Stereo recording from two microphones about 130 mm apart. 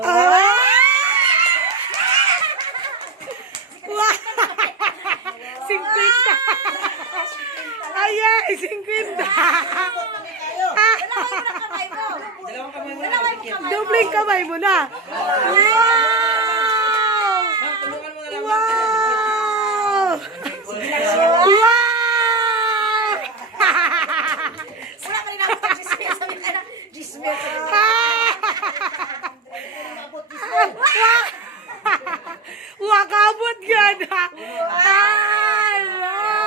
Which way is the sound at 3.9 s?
15° right (ahead or behind).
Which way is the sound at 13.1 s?
25° right (ahead or behind).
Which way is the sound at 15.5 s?
30° right (ahead or behind).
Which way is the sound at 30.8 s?
25° right (ahead or behind).